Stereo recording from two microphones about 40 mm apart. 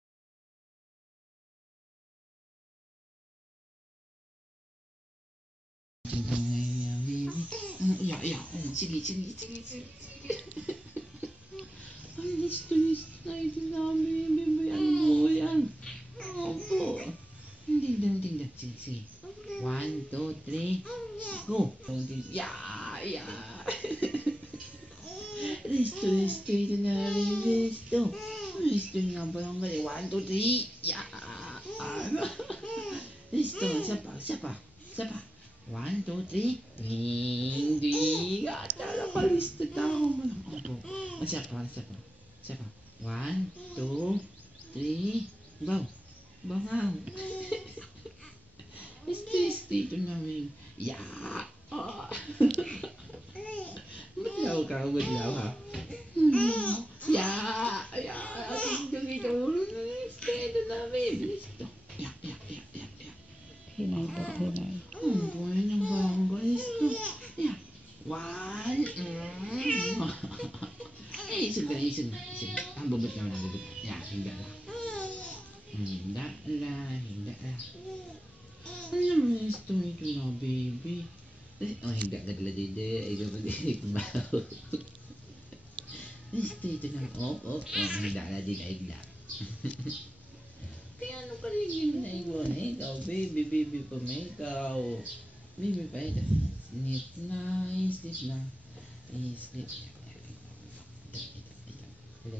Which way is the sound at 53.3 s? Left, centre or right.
Left.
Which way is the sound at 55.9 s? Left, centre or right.
Left.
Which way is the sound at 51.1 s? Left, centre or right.
Left.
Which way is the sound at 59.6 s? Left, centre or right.
Centre.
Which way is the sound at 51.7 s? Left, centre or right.
Centre.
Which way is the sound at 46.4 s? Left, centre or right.
Right.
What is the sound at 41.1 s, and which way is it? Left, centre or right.
Speech, right.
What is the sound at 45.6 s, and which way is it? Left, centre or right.
Speech, centre.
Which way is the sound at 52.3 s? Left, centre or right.
Left.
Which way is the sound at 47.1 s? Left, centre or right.
Left.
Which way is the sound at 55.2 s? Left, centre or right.
Left.